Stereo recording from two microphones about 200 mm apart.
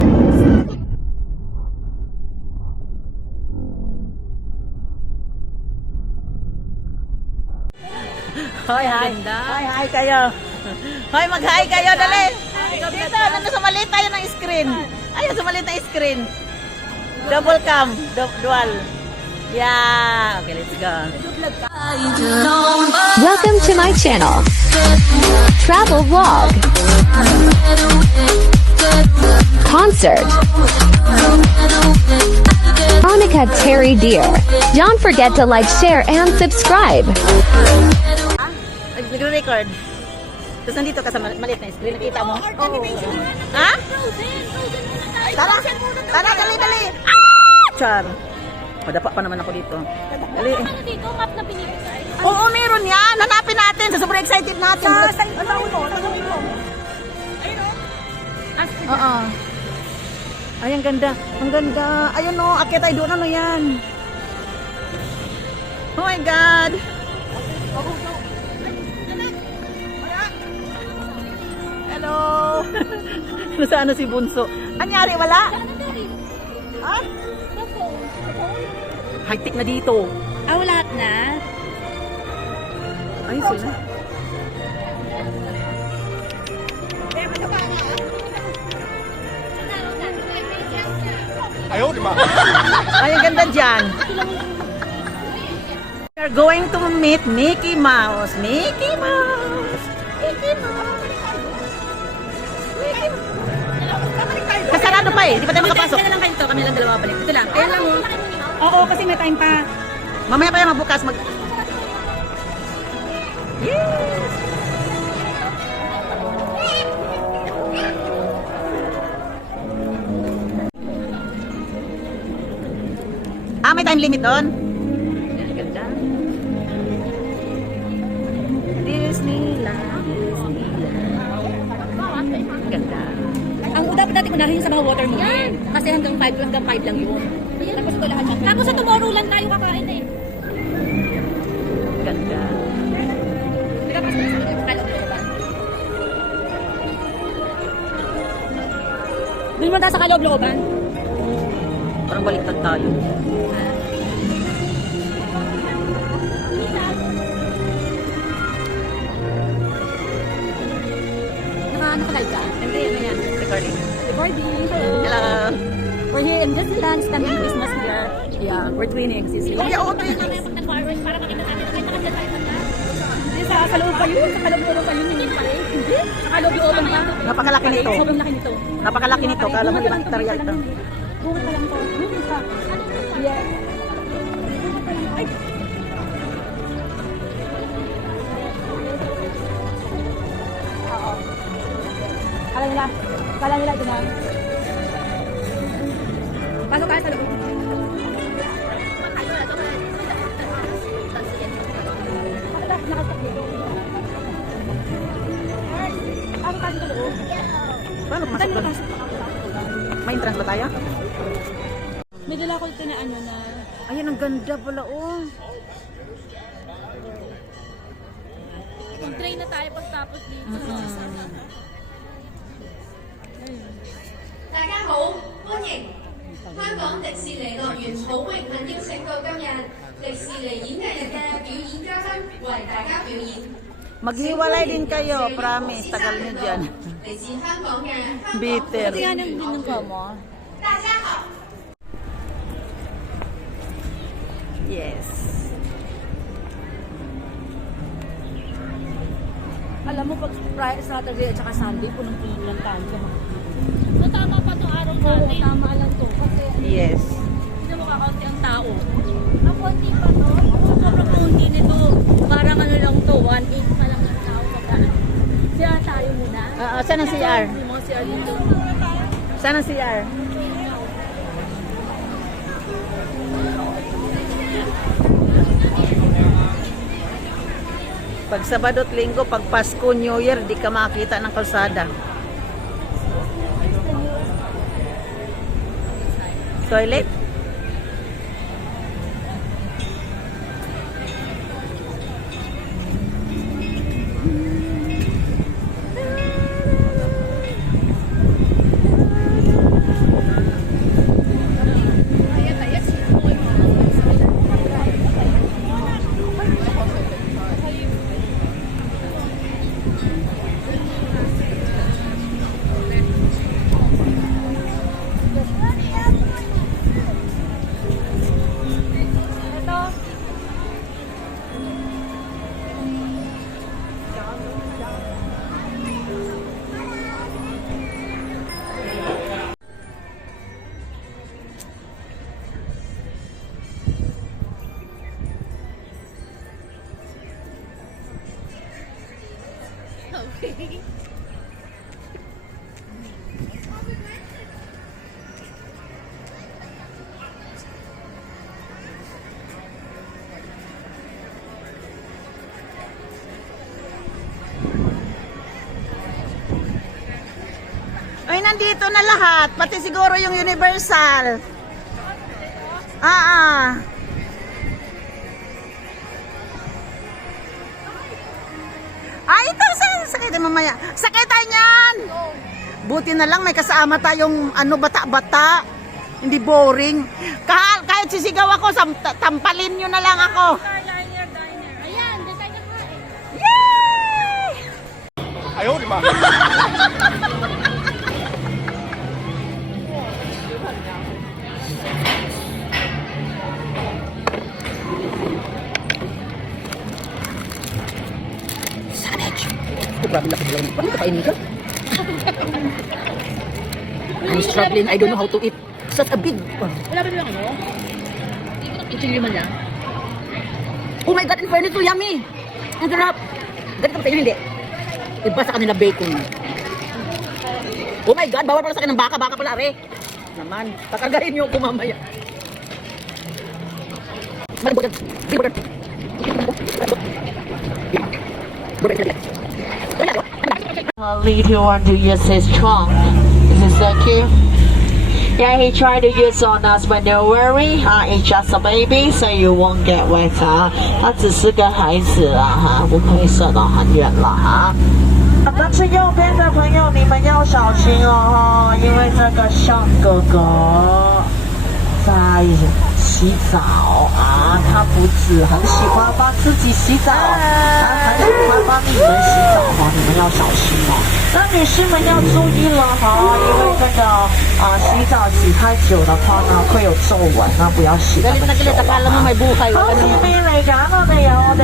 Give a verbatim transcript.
Hoy, hi. Hi, hi kayo. Hoy, mag-hi kayo, dali. Dito, nandun sa maliit tayo ng screen. Ayun, sa maliit na screen. Double cam, dual. Yeah. Okay, let's go. Welcome to my channel. Travel vlog. Concert. Monica Terry dear. Don't forget to like, share, and subscribe. Nagre-record. Tapos nandito ka sa maliit na screen. Nakita mo? Oo. Ha? Tara! Tara, dali, dali! Ah! Char! Padapa pa naman ako dito. Dali. Ano dito? Map na pinipicture? Oo, meron yan. Hanapin natin. Sa sobrang excited natin. Sa sa ito. Sa ito. Ayun o. Oo. Ay, ang ganda. Ang ganda. Ayun o. Akit tayo doon. Ano yan? Oh my God. Hello. Nasaan na si Bunso? Anyari, wala? Ha? High-tech na dito. Ah, oh, lahat na? Ay, sila. Ayaw, di ba? Ay, ang ganda dyan. We are going to meet Mickey Mouse. Mickey Mouse. Mickey Mouse. Mickey Mouse. Kasarado pa eh. Di pa tayo makapasok. Kaya lang kayo ito. Kami lang dalawa balik. Ito lang. Ayun lang mo. Oo, kasi may time pa. Mamaya pa yan magbukas. Mag... Yes! Ah, may time limit doon? Ganda. Disneyland. Disneyland. Ganda. Ang dapat dati unahin sa mga water moon. Kasi hanggang five hanggang five lang yun. Tapos ito lahat. Tapos sa Tomorrowland tayo kakain eh. Ganda. Tapos ito sa kaloob-looban. Doon mo tayo sa kaloob-looban. Parang baliktad tayo. Naka-live ka? Hindi, ano yan? Recording. Recording. Hello. We're here in Disneyland, spending Christmas here. Yeah, we're twinning, sisi. Oh, yeah, oh, twinning. Para makita natin. Nakita tayo na. Hindi, sa kaloob pa yun. Sa kaloob-looban pa yun. Hindi pa rin. Hindi. Sa kaloob-looban pa. Napakalaki nito. Sobrang laki nito. Napakalaki nito. Kala mo limang hektarya ito. Bunga pa lang to. Yeah. Ay. Oo. Kala nila. Kala nila ito na. Pasok tayo sa loob. Paano pumasok doon? May entrance ba tayo? May dala ko ito na ano na... Ayan, ang ganda pala oh. Mag-train na tayo pagtapos dito. Daga hao, hoan迎香港迪士尼樂園好榮幸邀請到今日迪士尼演藝日嘅表演嘉賓為大家表演。Maghiwalay din kayo, promise. Tagal nyo dyan. Bitter. Pati nga nang din ng kamo. Yes. Alam mo, pag Friday, Saturday at saka Sunday, punong-puno lang tayo sa mga so, tama pa itong araw natin? Oo, tama lang to. Kasi, yes. Hindi mo kakaunti ang tao. Ang konti pa to? Oo, sobrang konti nito. Parang ano lang to, one eight pa lang ang tao. C R tayo muna. Oo, uh, saan ang C R? Mga C R dito. Saan ang C R? Pag Sabado at Linggo, pag Pasko, New Year, di ka makakita ng kalsada. Toilet? Okay. Ay, nandito na lahat. Pati siguro yung Universal. Ah, ah. Ay, ito. Sakitin mamaya. Sakitan yan! Buti na lang may kasama tayong ano, bata-bata. Hindi boring. Kahit, kahit sisigaw ako, tampalin nyo na lang ako. Ayan, di tayo kakain. Yay! Ayaw, di ba? Grabe na paglalang. Paano kainin ka? I'm struggling. I don't know how to eat. Such a big one. Wala ba lang ano? Ichili man lang. Oh my God, in fairness, so yummy. Ang sarap. Ganito ba tayo? Hindi. Iba sa kanila bacon. Oh my God, bawal pala sa akin ng baka. Baka pala, re. Naman. Kakagahin nyo ako mamaya. Malibot. Malibot. I'll lead you on to use his trunk. Is this okay? Yeah, he tried to use on us, but don't worry, uh, it's just a baby, so you won't get wet. 他只是个孩子啊，哈，不可以射到很远了哈。但是右边的朋友，你们要小心哦，因为这个象哥哥在洗澡啊，他不止很喜欢帮自己洗澡，他很喜欢帮你们洗澡哈，你们要小心哦。那女士们要注意了哈，因为这个啊洗澡洗太久的话呢，会有皱纹，那不要洗那么久。好，前面嚟緊我哋有我哋。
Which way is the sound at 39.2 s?
Centre (ahead or behind).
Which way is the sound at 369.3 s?
10° left (ahead or behind).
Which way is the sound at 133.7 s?
40° left (ahead or behind).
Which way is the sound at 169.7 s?
Centre (ahead or behind).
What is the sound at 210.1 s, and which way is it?
Music, 15° left (ahead or behind).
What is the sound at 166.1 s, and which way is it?
Speech, 20° left (ahead or behind).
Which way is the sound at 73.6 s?
10° left (ahead or behind).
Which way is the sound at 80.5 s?
35° left (ahead or behind).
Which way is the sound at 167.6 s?
20° left (ahead or behind).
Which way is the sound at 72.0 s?
5° right (ahead or behind).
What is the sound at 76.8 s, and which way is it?
Music, 25° right (ahead or behind).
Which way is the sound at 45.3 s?
15° left (ahead or behind).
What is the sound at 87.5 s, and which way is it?
Music, 40° right (ahead or behind).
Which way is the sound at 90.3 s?
35° right (ahead or behind).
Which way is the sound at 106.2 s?
65° right (ahead or behind).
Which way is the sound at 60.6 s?
Centre (ahead or behind).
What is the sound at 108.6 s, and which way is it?
A man's voice, 40° right (ahead or behind).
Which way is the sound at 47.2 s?
5° left (ahead or behind).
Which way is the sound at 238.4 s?
5° right (ahead or behind).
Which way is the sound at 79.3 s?
5° left (ahead or behind).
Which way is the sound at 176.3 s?
55° left (ahead or behind).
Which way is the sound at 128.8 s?
5° left (ahead or behind).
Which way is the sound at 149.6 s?
10° left (ahead or behind).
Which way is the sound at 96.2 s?
5° right (ahead or behind).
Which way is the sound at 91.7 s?
Centre (ahead or behind).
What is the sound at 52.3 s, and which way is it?
A woman's voice, 10° left (ahead or behind).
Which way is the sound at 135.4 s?
50° left (ahead or behind).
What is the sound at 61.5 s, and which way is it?
A woman's voice, 15° left (ahead or behind).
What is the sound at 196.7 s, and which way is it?
Music, 45° left (ahead or behind).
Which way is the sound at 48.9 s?
10° left (ahead or behind).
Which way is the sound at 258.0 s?
60° right (ahead or behind).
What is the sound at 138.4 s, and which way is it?
Speech, 40° right (ahead or behind).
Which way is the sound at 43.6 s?
Centre (ahead or behind).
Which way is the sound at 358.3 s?
20° left (ahead or behind).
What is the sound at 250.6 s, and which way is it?
A woman's voice, 15° left (ahead or behind).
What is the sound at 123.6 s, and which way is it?
A woman's voice, centre (ahead or behind).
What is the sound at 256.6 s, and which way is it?
Speech, centre (ahead or behind).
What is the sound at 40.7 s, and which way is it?
A woman's voice, 10° left (ahead or behind).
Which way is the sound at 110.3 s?
5° right (ahead or behind).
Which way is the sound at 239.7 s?
15° left (ahead or behind).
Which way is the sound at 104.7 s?
Centre (ahead or behind).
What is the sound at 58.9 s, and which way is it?
Speech, 20° right (ahead or behind).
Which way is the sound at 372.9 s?
15° left (ahead or behind).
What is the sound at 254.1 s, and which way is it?
Vehicle, 30° left (ahead or behind).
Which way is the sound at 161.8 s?
20° left (ahead or behind).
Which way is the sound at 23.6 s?
Centre (ahead or behind).